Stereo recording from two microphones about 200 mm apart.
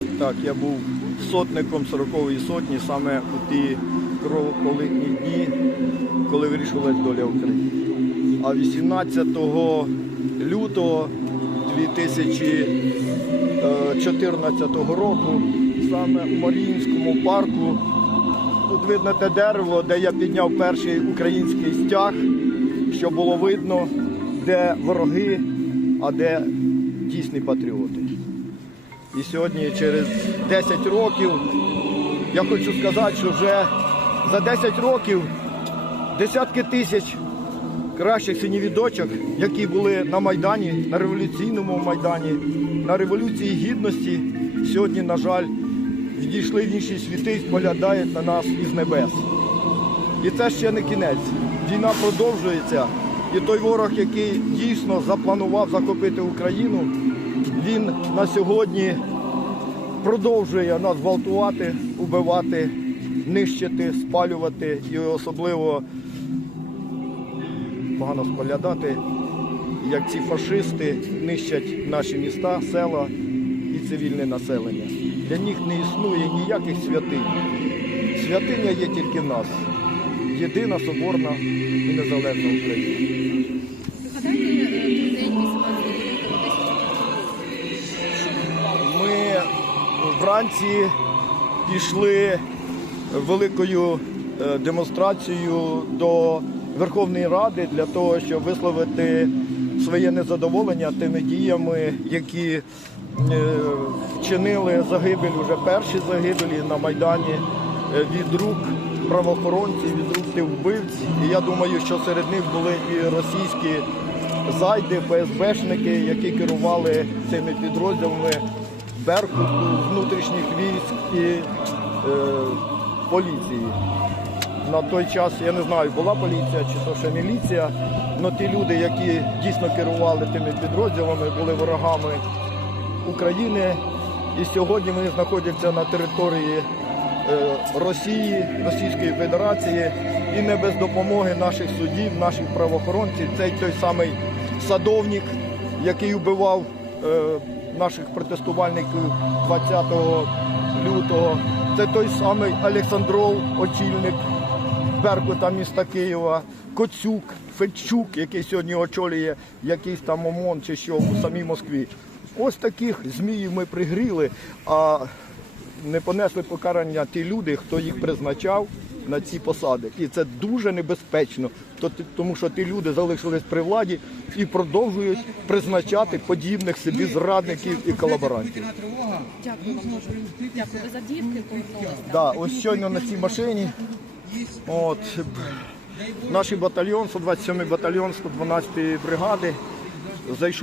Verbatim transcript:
Так, я був сотником сорокової сотні саме у ті кровопролитні дні, коли вирішувалась доля України. А вісімнадцятого лютого дві тисячі чотирнадцятого року саме у Маріїнському парку, тут видно те дерево, де я підняв перший український стяг, що було видно, де вороги, а де дійсні патріоти. І сьогодні, через десять років, я хочу сказати, що вже за десять років десятки тисяч кращих синів і дочок, які були на Майдані, на революційному Майдані, на Революції Гідності, сьогодні, на жаль, відійшли в інші світи і споглядають на нас із небес. І це ще не кінець. Війна продовжується, і той ворог, який дійсно запланував захопити Україну, він на сьогодні продовжує нас гвалтувати, убивати, нищити, спалювати і особливо погано споглядати, як ці фашисти нищать наші міста, села і цивільне населення. Для них не існує ніяких святинь. Святиня є тільки в нас. Єдина, соборна і незалежна Україна. Згадайте той день вісімнадцятого лютого Ми вранці пішли великою демонстрацією до Верховної Ради для того, щоб висловити своє незадоволення тими діями, які вчинили загибель, вже перші загибелі на Майдані від рук правоохоронців, від рук тих вбивць. І я думаю, що серед них були і російські зайди, ФСБшники, які керували цими підрозділами Беркуту, внутрішніх військ і е, поліції. На той час, я не знаю, була поліція чи то ще міліція, але ті люди, які дійсно керували тими підрозділами, були ворогами України. І сьогодні вони знаходяться на території е, Росії, Російської Федерації, і не без допомоги наших судів, наших правоохоронців. Цей той самий садовник, який вбивав е, наших протестувальників двадцятого лютого. Це той самий Олександров, очільник Беркута міста Києва, Коцюк, Федчук, який сьогодні очолює якийсь там ОМОН чи що у самій Москві. Ось таких зміїв ми пригріли, а не понесли покарання ті люди, хто їх призначав на ці посади. І це дуже небезпечно, тому що ті люди залишились при владі і продовжують призначати подібних собі зрадників і колаборантів. Дякую вам. Дякую. Ви з Авдіївки повернулися? Так, ось щойно на цій машині. От, наш батальйон, сто двадцять сьомий батальйон сто дванадцятої бригади, зайшов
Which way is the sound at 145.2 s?
55° right (ahead or behind).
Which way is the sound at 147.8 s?
5° left (ahead or behind).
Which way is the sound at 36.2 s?
5° left (ahead or behind).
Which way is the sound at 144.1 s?
55° right (ahead or behind).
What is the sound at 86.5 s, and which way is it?
Music, 50° right (ahead or behind).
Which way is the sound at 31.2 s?
55° right (ahead or behind).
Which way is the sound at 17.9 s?
60° right (ahead or behind).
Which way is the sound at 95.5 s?
Centre (ahead or behind).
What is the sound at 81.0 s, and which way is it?
A man's voice, 50° right (ahead or behind).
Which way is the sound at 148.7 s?
55° right (ahead or behind).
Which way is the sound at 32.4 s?
55° right (ahead or behind).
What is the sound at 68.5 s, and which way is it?
Speech, 5° left (ahead or behind).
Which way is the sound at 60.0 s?
10° left (ahead or behind).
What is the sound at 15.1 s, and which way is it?
Music, 60° right (ahead or behind).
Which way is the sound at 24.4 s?
10° left (ahead or behind).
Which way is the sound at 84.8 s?
40° right (ahead or behind).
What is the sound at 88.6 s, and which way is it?
Music, 55° right (ahead or behind).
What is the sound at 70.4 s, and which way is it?
Speech, centre (ahead or behind).